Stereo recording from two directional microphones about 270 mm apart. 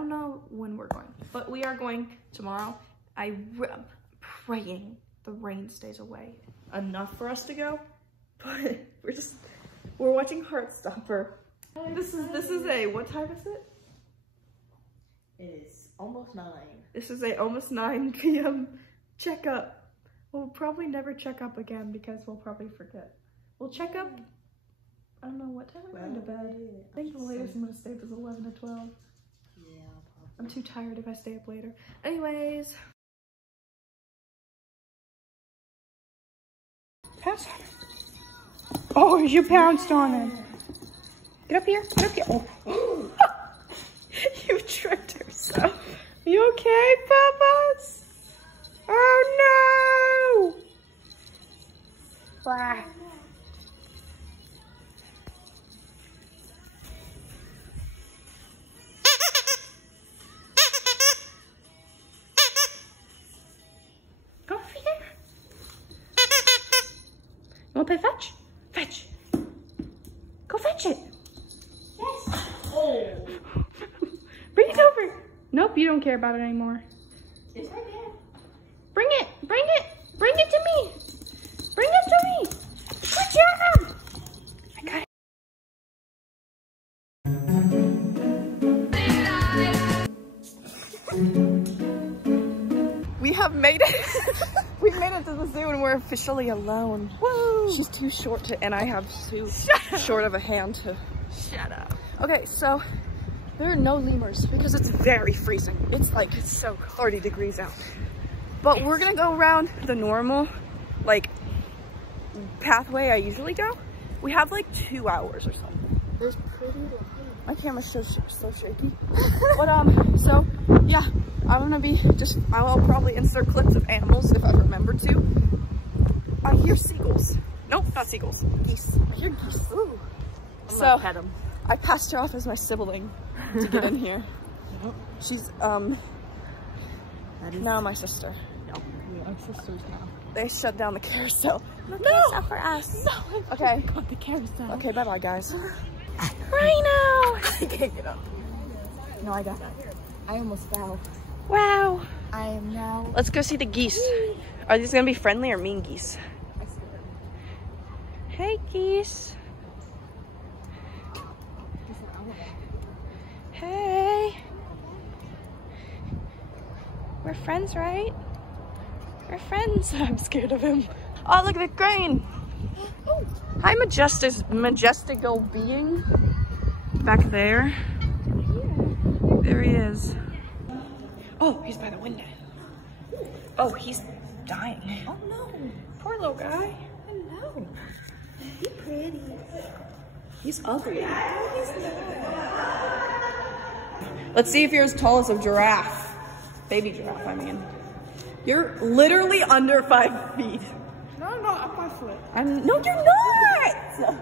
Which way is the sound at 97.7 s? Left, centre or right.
Centre.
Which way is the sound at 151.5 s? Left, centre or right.
Centre.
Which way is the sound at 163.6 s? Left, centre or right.
Centre.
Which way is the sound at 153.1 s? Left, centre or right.
Centre.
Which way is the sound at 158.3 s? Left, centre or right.
Centre.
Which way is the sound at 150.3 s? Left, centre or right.
Right.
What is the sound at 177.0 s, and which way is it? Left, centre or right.
Speech, centre.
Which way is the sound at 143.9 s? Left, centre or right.
Centre.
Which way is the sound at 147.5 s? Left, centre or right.
Centre.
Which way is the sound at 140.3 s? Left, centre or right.
Centre.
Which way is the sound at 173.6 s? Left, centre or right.
Centre.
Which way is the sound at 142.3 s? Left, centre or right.
Centre.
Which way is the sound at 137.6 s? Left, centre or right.
Centre.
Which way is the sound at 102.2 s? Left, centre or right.
Centre.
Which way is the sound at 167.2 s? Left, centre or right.
Centre.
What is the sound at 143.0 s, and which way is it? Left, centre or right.
A woman's voice, centre.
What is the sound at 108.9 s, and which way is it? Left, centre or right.
Speech, centre.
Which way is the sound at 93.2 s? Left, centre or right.
Centre.